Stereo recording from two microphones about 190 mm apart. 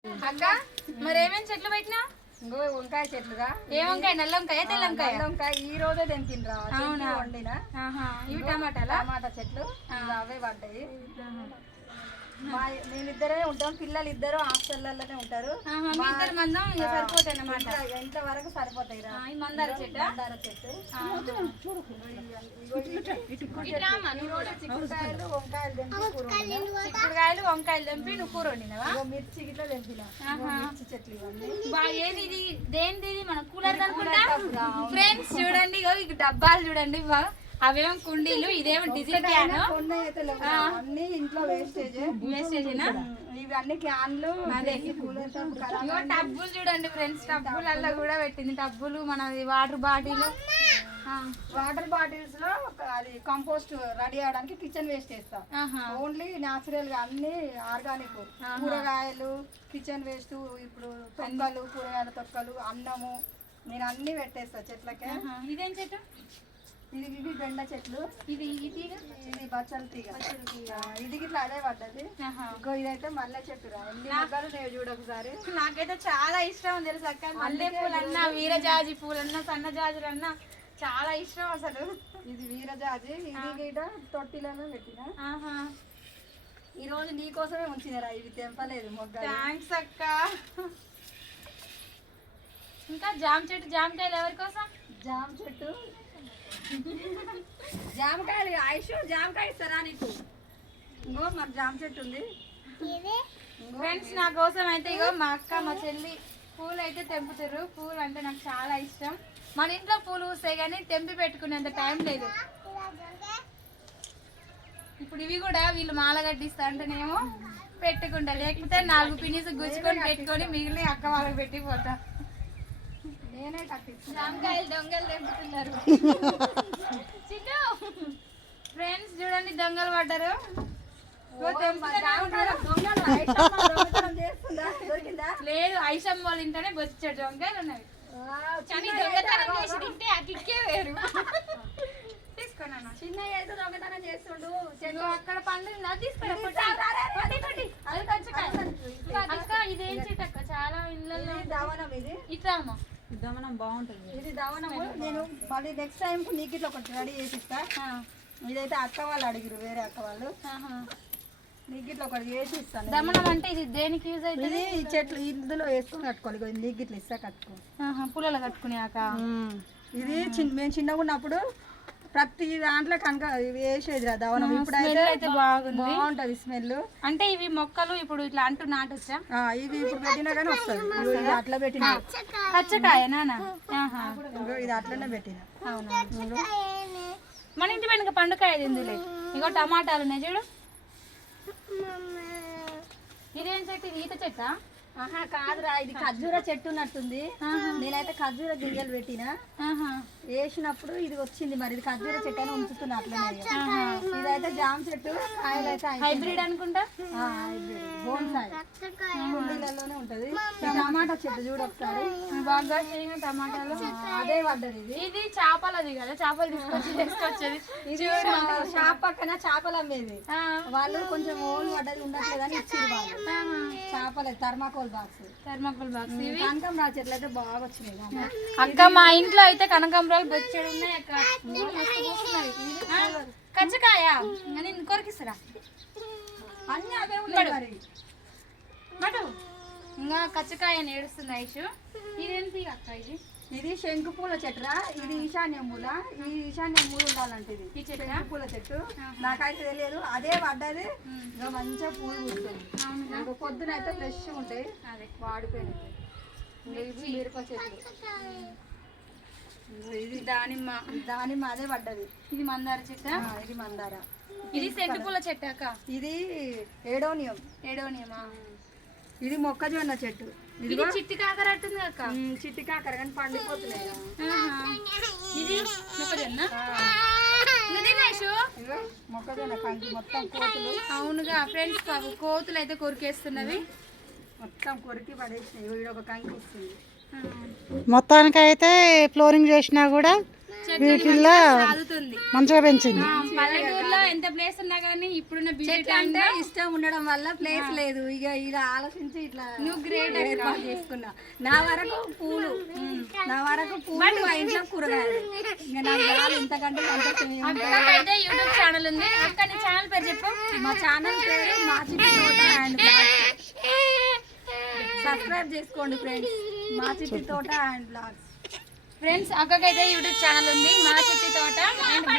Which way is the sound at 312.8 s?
35° right (ahead or behind).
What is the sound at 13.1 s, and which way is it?
A woman's voice, centre (ahead or behind).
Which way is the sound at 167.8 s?
10° left (ahead or behind).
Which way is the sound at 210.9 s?
15° left (ahead or behind).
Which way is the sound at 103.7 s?
10° left (ahead or behind).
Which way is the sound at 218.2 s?
15° left (ahead or behind).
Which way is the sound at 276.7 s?
Centre (ahead or behind).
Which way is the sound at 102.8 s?
50° left (ahead or behind).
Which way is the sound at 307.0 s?
Centre (ahead or behind).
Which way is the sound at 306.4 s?
20° left (ahead or behind).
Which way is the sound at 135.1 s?
Centre (ahead or behind).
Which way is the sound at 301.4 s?
5° left (ahead or behind).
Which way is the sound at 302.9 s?
Centre (ahead or behind).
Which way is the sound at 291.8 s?
15° right (ahead or behind).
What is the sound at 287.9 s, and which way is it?
Speech, 10° left (ahead or behind).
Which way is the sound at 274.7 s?
15° left (ahead or behind).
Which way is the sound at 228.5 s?
10° left (ahead or behind).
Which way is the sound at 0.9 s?
Centre (ahead or behind).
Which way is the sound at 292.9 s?
15° right (ahead or behind).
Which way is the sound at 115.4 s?
20° left (ahead or behind).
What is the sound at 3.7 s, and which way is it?
A woman's voice, centre (ahead or behind).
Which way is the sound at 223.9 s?
20° left (ahead or behind).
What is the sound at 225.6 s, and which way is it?
A child's voice, 10° left (ahead or behind).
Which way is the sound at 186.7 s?
Centre (ahead or behind).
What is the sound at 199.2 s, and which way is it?
A child's voice, 10° left (ahead or behind).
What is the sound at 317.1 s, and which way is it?
A woman's voice, 10° left (ahead or behind).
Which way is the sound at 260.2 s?
10° right (ahead or behind).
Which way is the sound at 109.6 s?
20° left (ahead or behind).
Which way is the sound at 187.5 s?
5° left (ahead or behind).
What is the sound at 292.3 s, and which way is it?
Speech, 5° left (ahead or behind).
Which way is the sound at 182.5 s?
15° left (ahead or behind).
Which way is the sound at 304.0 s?
10° right (ahead or behind).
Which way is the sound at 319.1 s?
20° right (ahead or behind).